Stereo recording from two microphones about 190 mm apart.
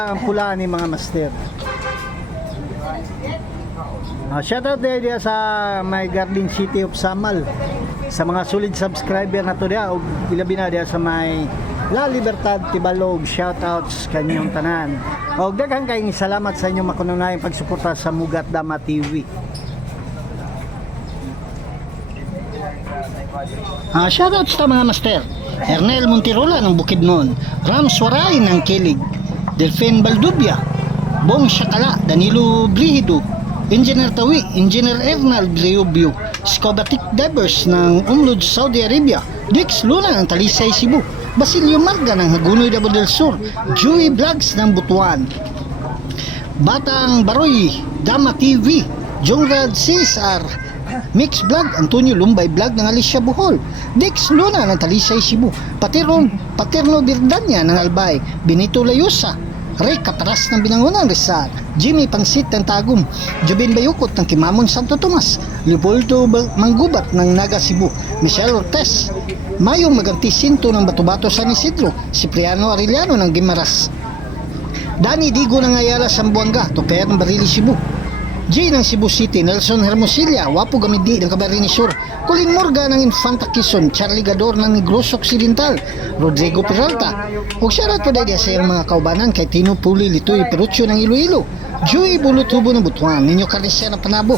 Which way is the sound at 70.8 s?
25° right (ahead or behind).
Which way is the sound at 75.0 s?
25° right (ahead or behind).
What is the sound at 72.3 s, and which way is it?
Speech, 25° right (ahead or behind).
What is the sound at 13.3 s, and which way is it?
Speech, 5° left (ahead or behind).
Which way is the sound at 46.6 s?
40° right (ahead or behind).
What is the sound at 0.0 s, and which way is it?
Speech, 5° left (ahead or behind).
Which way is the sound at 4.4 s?
10° left (ahead or behind).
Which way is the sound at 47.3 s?
35° right (ahead or behind).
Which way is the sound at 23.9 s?
25° right (ahead or behind).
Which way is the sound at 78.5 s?
25° right (ahead or behind).